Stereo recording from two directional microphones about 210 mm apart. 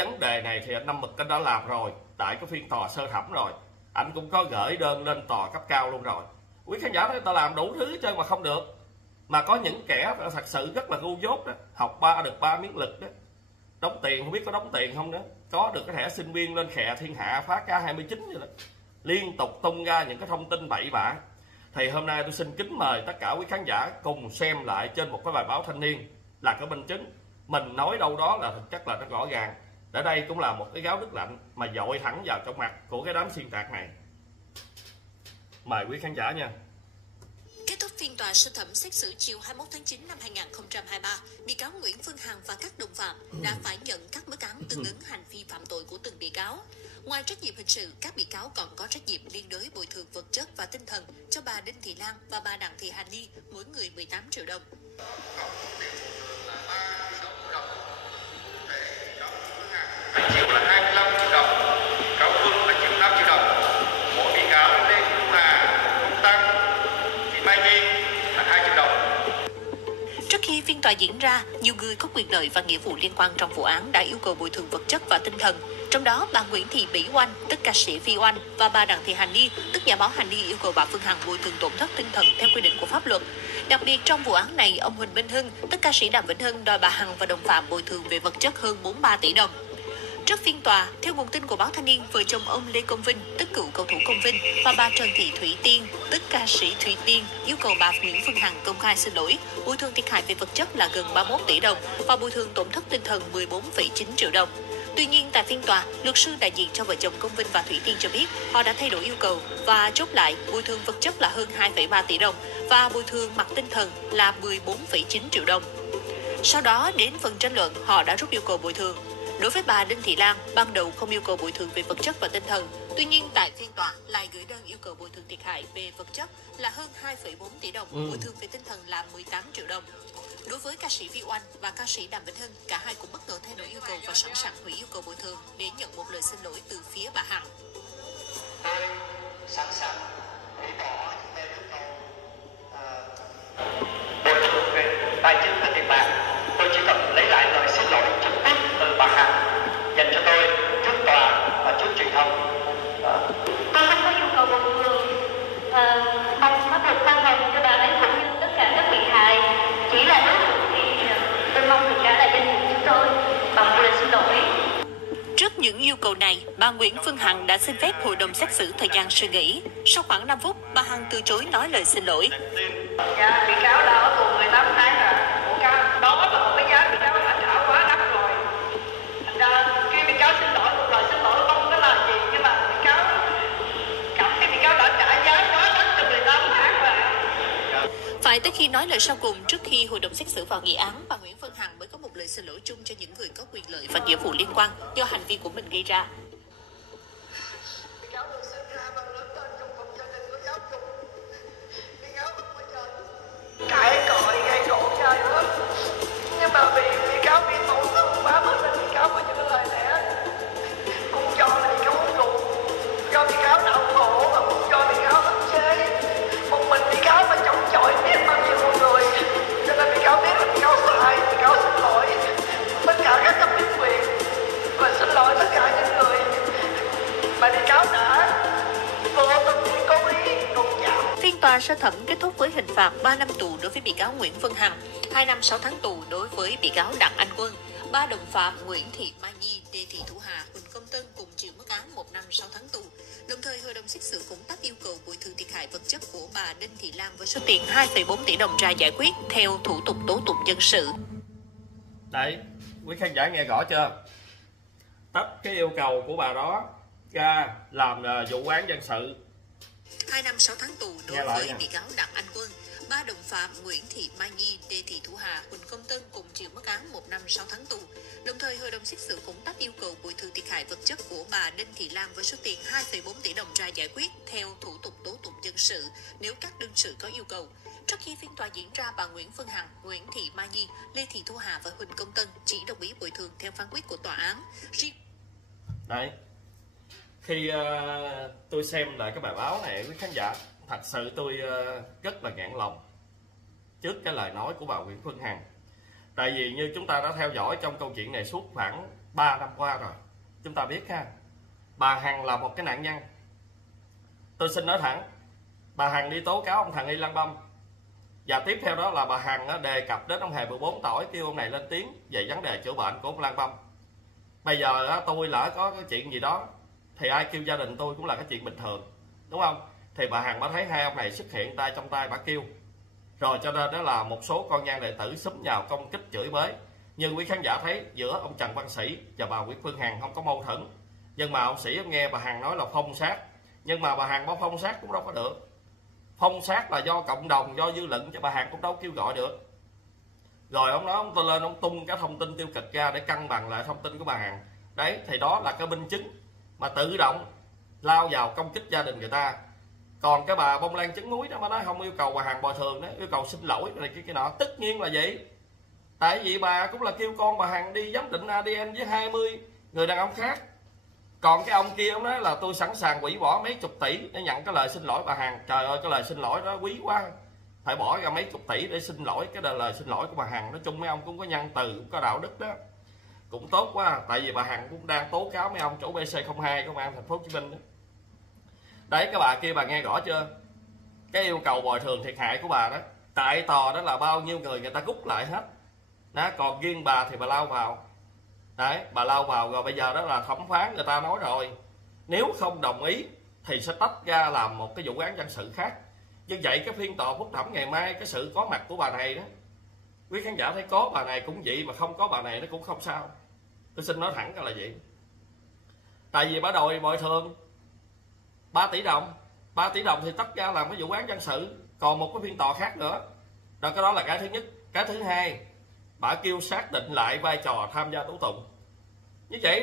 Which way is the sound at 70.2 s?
35° left (ahead or behind).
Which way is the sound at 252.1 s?
Centre (ahead or behind).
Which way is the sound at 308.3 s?
10° right (ahead or behind).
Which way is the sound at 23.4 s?
10° right (ahead or behind).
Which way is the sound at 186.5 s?
35° left (ahead or behind).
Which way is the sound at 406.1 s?
10° right (ahead or behind).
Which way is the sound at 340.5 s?
10° right (ahead or behind).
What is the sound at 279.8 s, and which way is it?
Speech, 25° left (ahead or behind).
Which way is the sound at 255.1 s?
10° right (ahead or behind).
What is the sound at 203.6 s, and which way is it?
Music, 40° left (ahead or behind).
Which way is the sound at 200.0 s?
35° left (ahead or behind).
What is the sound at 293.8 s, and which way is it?
Speech, 10° right (ahead or behind).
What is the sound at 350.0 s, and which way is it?
Speech, 10° right (ahead or behind).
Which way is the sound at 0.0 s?
10° right (ahead or behind).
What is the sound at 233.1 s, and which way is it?
Speech, 35° left (ahead or behind).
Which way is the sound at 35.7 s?
5° right (ahead or behind).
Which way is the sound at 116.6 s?
30° left (ahead or behind).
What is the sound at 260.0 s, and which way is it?
Music, 35° left (ahead or behind).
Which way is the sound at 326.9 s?
10° right (ahead or behind).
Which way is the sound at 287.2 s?
5° right (ahead or behind).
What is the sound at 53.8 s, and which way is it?
Music, 35° left (ahead or behind).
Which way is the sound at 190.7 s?
25° left (ahead or behind).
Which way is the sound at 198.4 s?
35° left (ahead or behind).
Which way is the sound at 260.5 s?
40° left (ahead or behind).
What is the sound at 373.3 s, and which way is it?
Speech, 10° right (ahead or behind).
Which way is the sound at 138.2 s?
25° left (ahead or behind).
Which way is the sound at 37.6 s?
35° left (ahead or behind).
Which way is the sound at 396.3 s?
10° right (ahead or behind).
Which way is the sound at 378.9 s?
5° right (ahead or behind).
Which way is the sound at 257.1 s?
10° right (ahead or behind).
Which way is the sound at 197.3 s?
25° left (ahead or behind).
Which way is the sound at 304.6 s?
10° right (ahead or behind).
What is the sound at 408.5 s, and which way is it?
A man's voice, 10° right (ahead or behind).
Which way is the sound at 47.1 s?
35° left (ahead or behind).